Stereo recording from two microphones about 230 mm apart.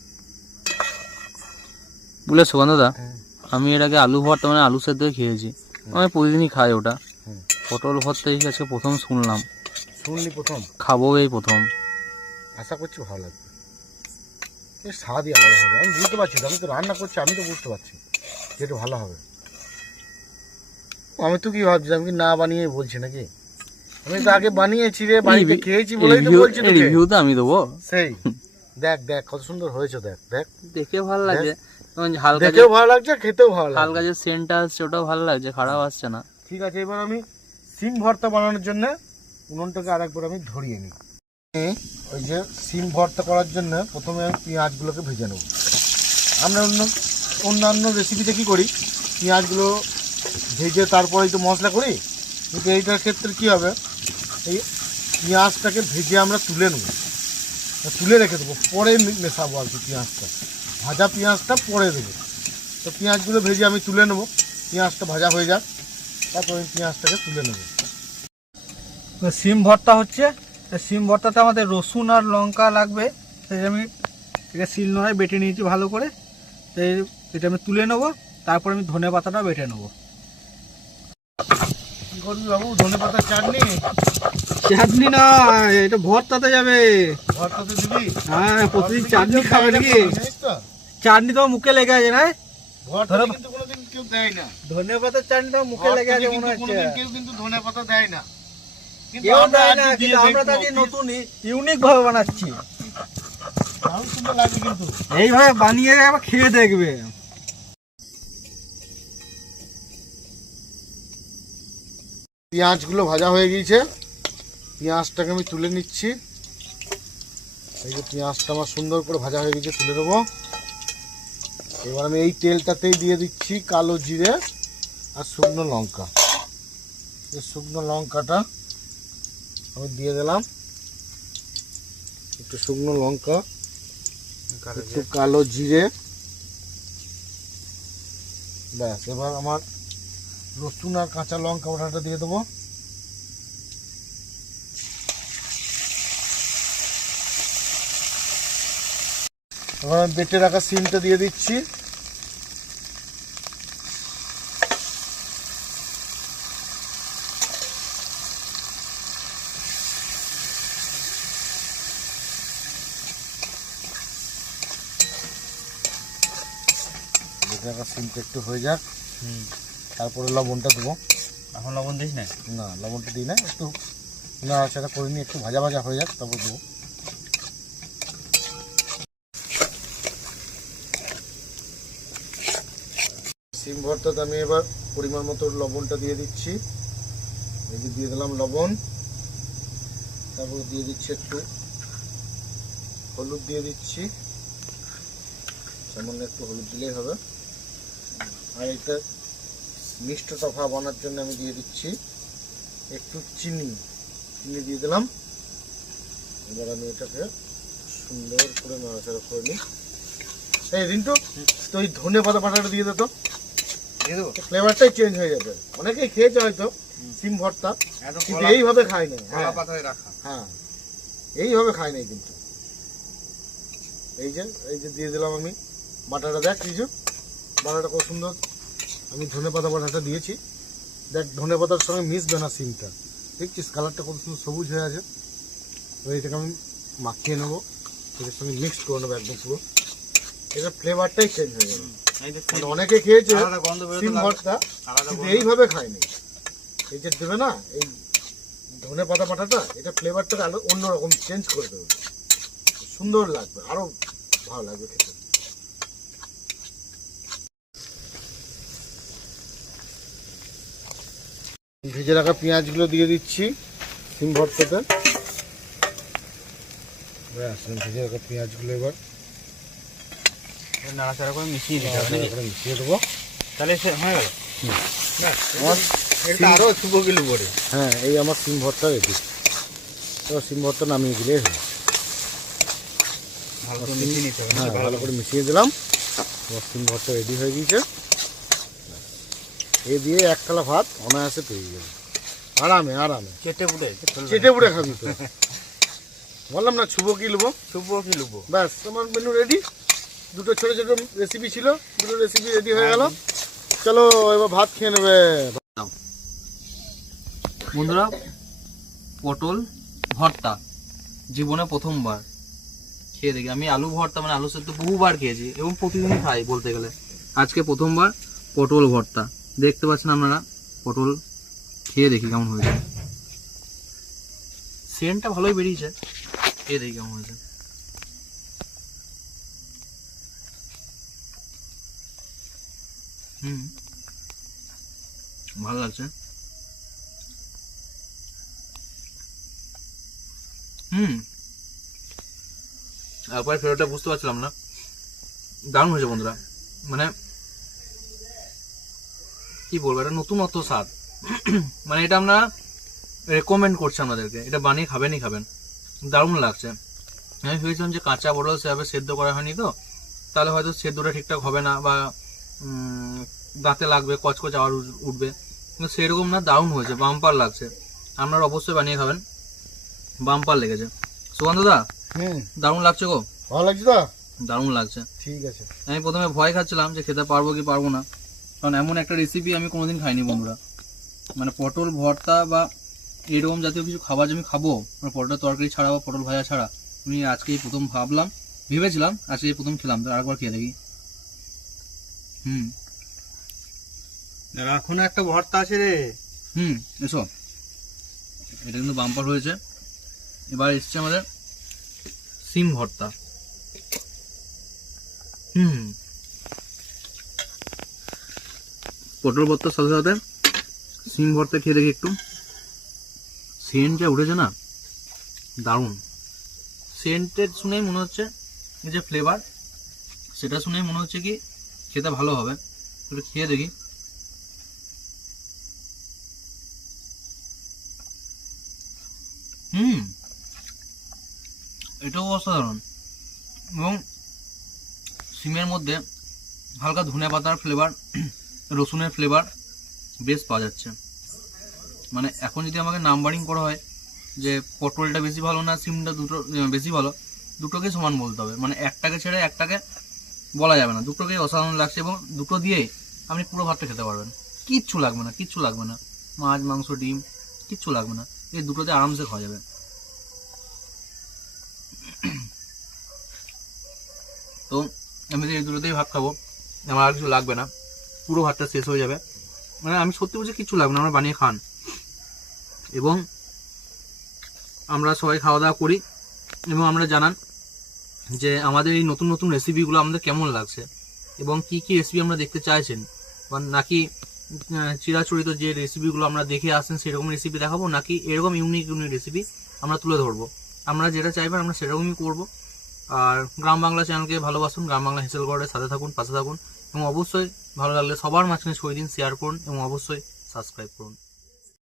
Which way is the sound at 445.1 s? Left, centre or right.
Left.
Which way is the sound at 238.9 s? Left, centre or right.
Centre.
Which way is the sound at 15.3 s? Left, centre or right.
Left.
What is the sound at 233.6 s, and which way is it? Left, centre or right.
Speech, centre.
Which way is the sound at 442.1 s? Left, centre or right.
Left.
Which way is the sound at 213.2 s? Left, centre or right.
Left.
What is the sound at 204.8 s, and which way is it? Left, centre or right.
Speech, centre.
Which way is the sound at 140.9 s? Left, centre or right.
Left.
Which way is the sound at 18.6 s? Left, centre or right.
Centre.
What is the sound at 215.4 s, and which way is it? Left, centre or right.
Speech, centre.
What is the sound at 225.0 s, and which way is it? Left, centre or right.
Speech, centre.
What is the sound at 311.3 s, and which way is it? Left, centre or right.
Speech, centre.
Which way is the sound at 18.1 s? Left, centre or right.
Left.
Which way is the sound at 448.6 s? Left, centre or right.
Left.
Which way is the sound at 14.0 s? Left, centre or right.
Centre.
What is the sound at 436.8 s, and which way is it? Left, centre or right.
Speech, left.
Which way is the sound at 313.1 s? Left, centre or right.
Centre.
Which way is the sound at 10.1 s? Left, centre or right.
Centre.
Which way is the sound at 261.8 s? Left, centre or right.
Centre.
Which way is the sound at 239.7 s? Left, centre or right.
Centre.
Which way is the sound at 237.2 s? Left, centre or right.
Centre.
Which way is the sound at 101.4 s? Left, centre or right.
Centre.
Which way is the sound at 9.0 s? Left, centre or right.
Centre.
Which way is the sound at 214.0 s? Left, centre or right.
Left.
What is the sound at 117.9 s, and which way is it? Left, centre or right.
Speech, left.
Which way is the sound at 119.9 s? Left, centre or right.
Centre.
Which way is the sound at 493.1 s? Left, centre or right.
Centre.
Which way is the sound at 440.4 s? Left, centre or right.
Left.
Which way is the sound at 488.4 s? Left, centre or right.
Centre.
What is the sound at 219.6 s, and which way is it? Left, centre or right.
Speech, left.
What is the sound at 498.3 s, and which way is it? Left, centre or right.
Speech, centre.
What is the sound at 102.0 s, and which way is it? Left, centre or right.
Speech, centre.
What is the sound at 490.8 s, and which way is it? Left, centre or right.
Speech, centre.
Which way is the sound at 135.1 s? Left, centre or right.
Centre.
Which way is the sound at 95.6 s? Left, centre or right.
Right.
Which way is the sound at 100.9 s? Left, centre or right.
Centre.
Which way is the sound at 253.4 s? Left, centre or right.
Centre.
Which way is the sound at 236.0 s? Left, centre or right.
Centre.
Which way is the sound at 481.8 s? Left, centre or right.
Left.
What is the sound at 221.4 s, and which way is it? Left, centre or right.
Speech, centre.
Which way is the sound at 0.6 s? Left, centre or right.
Left.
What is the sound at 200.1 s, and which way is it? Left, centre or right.
Speech, centre.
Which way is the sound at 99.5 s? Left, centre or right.
Right.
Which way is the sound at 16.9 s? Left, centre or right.
Centre.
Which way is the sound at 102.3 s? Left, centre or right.
Centre.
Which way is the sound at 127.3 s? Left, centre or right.
Centre.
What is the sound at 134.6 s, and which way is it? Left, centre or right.
Speech, centre.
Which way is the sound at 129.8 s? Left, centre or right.
Centre.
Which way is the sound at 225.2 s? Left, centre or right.
Centre.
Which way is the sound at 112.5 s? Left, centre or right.
Centre.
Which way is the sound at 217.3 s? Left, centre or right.
Centre.